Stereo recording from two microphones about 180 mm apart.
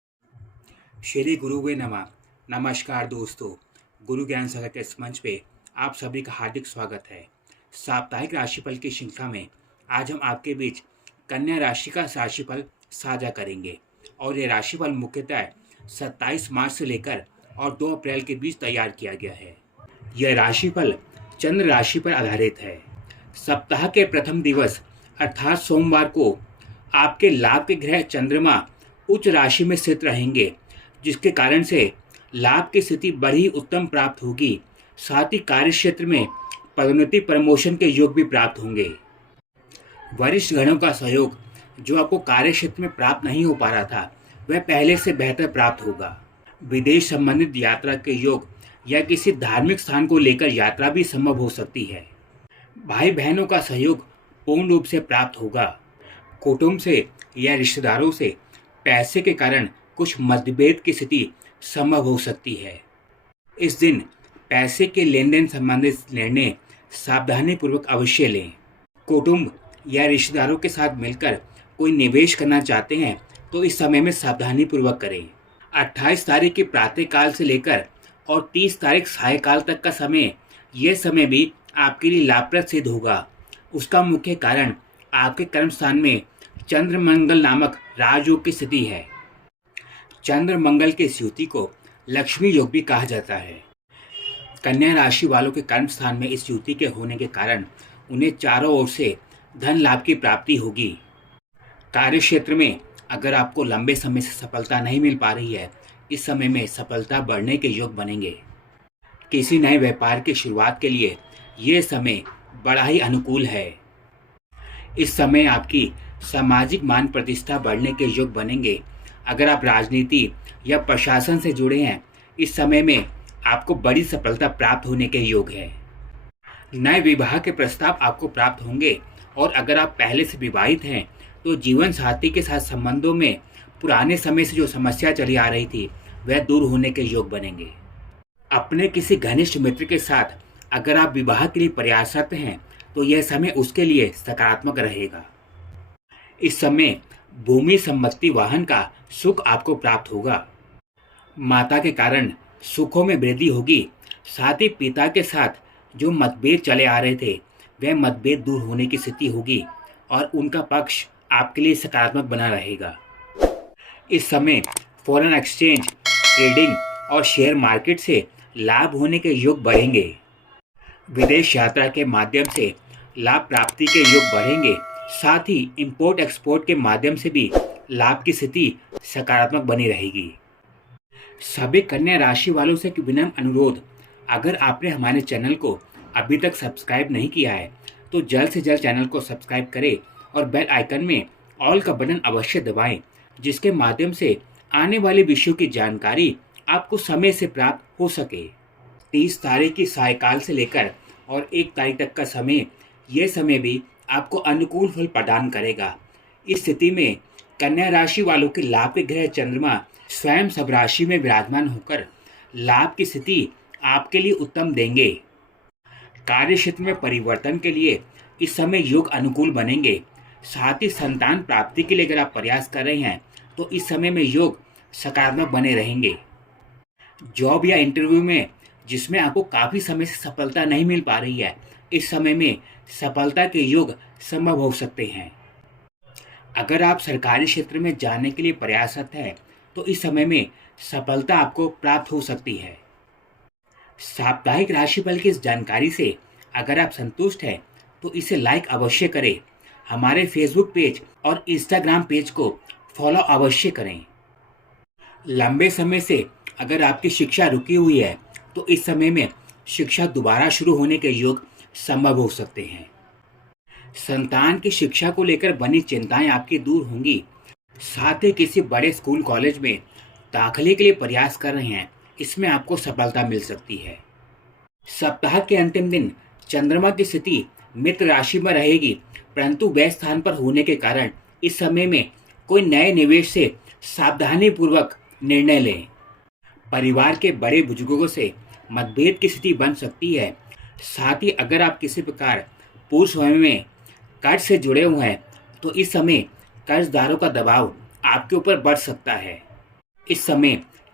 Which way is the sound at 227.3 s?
55° left (ahead or behind).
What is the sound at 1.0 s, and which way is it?
Speech, 55° right (ahead or behind).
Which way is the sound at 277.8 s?
55° left (ahead or behind).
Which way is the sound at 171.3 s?
55° left (ahead or behind).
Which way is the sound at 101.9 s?
60° left (ahead or behind).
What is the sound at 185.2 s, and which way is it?
Speech, 60° left (ahead or behind).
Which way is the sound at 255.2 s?
55° left (ahead or behind).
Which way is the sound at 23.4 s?
55° left (ahead or behind).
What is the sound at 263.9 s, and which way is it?
Speech, 55° left (ahead or behind).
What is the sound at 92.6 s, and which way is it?
Speech, 55° left (ahead or behind).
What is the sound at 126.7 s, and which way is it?
Speech, 55° left (ahead or behind).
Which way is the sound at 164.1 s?
50° left (ahead or behind).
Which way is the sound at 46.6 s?
55° left (ahead or behind).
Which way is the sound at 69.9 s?
65° left (ahead or behind).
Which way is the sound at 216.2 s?
60° left (ahead or behind).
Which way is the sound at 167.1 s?
55° left (ahead or behind).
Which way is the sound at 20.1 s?
60° left (ahead or behind).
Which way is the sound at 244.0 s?
55° left (ahead or behind).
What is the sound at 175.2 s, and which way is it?
Speech, 50° left (ahead or behind).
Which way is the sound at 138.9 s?
60° left (ahead or behind).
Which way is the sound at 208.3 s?
55° left (ahead or behind).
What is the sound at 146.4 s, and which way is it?
Speech, 55° left (ahead or behind).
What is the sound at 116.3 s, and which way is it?
Speech, 60° left (ahead or behind).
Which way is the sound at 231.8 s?
55° left (ahead or behind).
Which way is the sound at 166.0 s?
Centre (ahead or behind).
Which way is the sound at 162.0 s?
55° left (ahead or behind).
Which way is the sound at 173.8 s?
Centre (ahead or behind).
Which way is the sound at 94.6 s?
60° left (ahead or behind).